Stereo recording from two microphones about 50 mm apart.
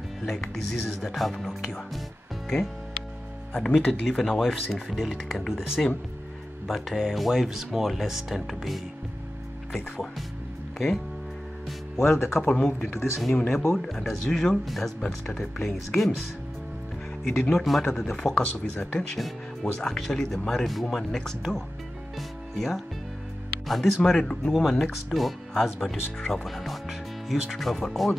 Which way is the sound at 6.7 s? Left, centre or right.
Centre.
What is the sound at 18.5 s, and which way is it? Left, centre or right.
Speech, left.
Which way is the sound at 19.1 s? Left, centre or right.
Centre.